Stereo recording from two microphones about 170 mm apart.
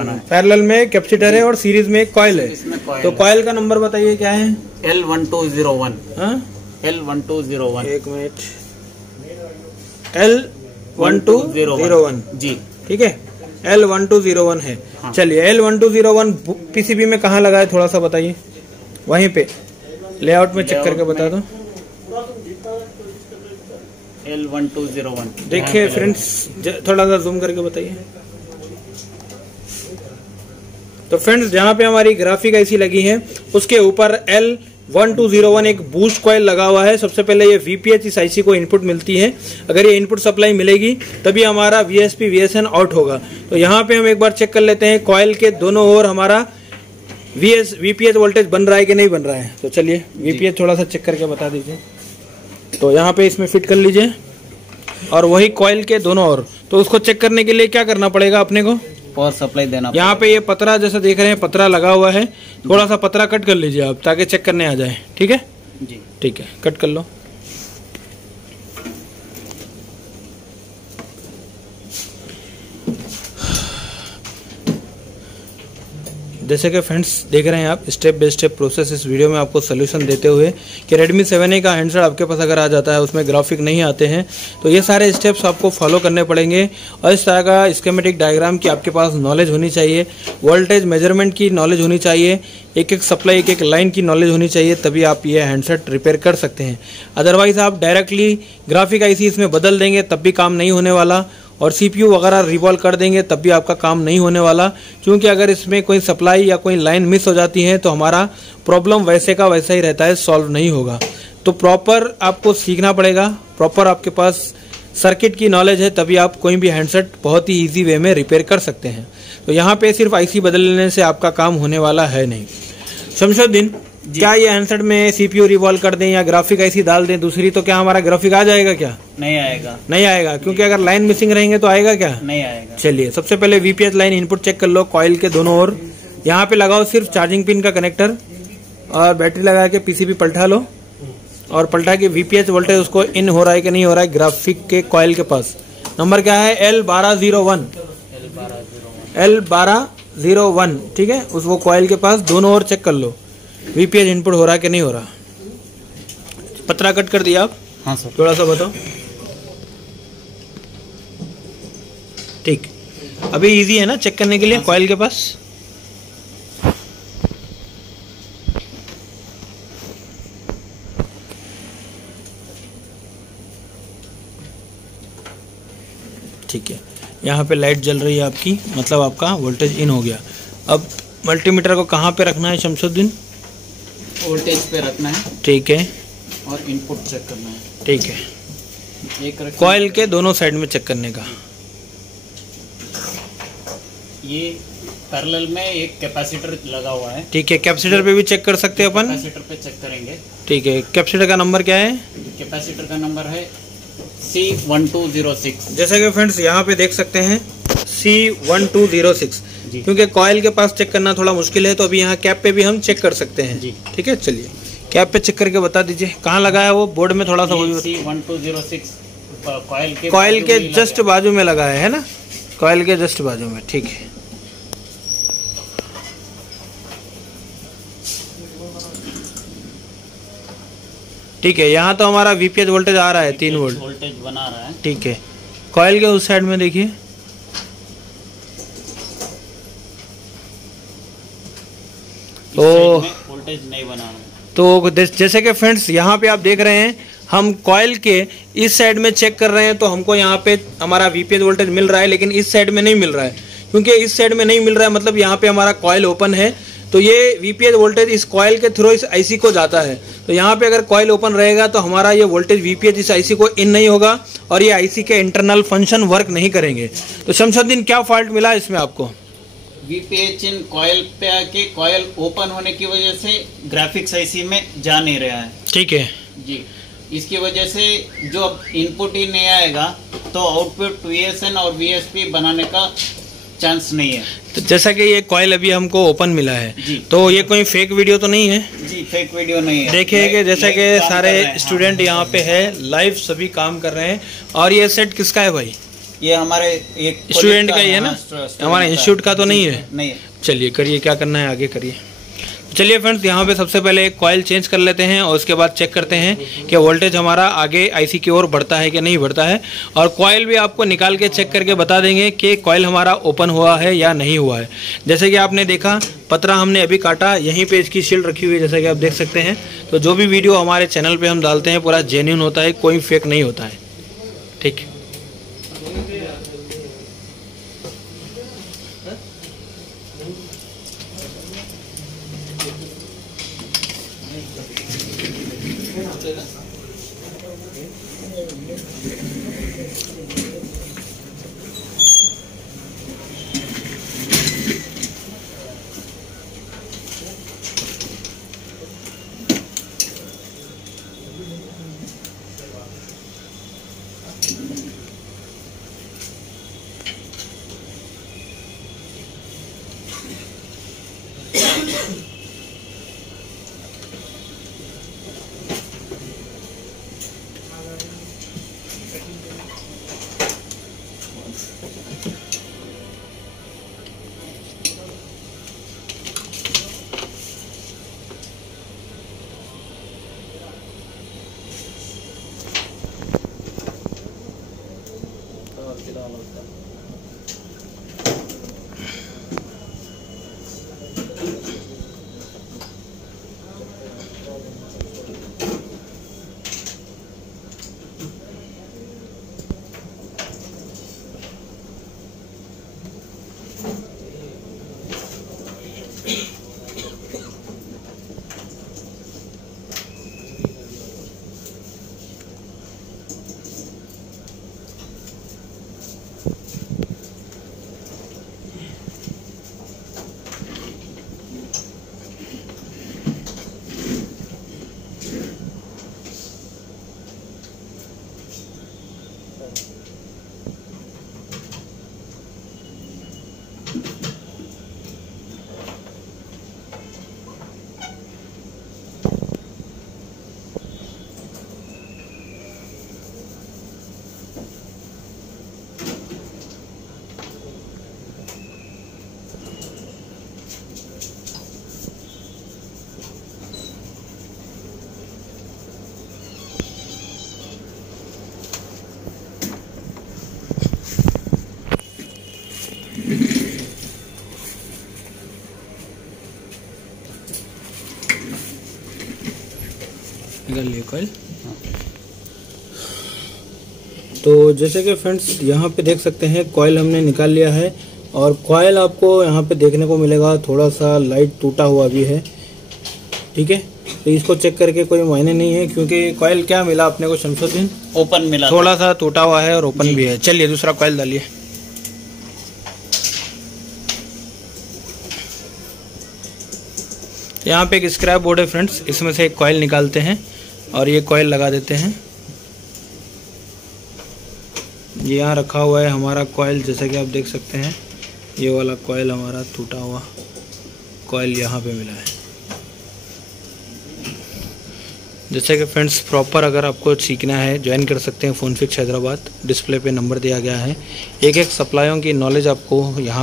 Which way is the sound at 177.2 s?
Centre (ahead or behind).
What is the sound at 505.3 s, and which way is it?
A man's voice, 10° left (ahead or behind).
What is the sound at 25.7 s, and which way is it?
A man's voice, centre (ahead or behind).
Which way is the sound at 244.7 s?
15° right (ahead or behind).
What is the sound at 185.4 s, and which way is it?
Speech, 10° right (ahead or behind).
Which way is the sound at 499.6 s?
5° right (ahead or behind).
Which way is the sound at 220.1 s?
10° right (ahead or behind).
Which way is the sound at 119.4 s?
Centre (ahead or behind).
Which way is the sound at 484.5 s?
15° right (ahead or behind).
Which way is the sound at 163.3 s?
Centre (ahead or behind).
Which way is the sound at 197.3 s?
5° right (ahead or behind).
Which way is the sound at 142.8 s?
Centre (ahead or behind).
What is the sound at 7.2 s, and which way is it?
Speech, 35° right (ahead or behind).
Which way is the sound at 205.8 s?
5° right (ahead or behind).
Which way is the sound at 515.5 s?
Centre (ahead or behind).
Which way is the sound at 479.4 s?
5° right (ahead or behind).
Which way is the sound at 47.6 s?
Centre (ahead or behind).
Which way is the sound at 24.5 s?
45° right (ahead or behind).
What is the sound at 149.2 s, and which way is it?
A man's voice, 10° right (ahead or behind).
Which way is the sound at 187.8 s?
20° right (ahead or behind).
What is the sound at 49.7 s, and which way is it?
Speech, centre (ahead or behind).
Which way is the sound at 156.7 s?
Centre (ahead or behind).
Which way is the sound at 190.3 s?
5° right (ahead or behind).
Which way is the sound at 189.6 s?
Centre (ahead or behind).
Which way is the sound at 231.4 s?
15° right (ahead or behind).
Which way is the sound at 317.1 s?
5° left (ahead or behind).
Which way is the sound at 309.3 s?
5° right (ahead or behind).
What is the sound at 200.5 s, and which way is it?
Speech, 5° right (ahead or behind).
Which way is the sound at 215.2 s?
10° right (ahead or behind).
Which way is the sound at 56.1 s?
20° right (ahead or behind).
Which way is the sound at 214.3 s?
Centre (ahead or behind).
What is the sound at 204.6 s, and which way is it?
Speech, 45° left (ahead or behind).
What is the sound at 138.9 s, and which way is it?
A man's voice, 20° right (ahead or behind).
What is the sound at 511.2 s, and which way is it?
Speech, 5° left (ahead or behind).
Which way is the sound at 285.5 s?
5° right (ahead or behind).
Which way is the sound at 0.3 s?
5° right (ahead or behind).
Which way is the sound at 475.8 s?
10° right (ahead or behind).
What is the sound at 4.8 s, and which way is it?
A man's voice, 15° right (ahead or behind).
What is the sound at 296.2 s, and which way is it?
A man's voice, 25° right (ahead or behind).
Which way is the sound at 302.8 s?
5° right (ahead or behind).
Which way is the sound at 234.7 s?
15° right (ahead or behind).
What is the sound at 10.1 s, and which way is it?
A man's voice, centre (ahead or behind).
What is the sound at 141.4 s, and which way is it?
A man's voice, 5° right (ahead or behind).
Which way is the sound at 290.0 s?
Centre (ahead or behind).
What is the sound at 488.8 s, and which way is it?
A man's voice, 5° right (ahead or behind).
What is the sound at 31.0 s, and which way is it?
A man's voice, centre (ahead or behind).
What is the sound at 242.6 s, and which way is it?
Speech, 10° right (ahead or behind).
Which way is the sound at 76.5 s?
Centre (ahead or behind).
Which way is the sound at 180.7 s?
15° right (ahead or behind).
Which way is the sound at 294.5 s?
10° right (ahead or behind).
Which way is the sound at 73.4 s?
Centre (ahead or behind).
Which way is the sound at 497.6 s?
10° right (ahead or behind).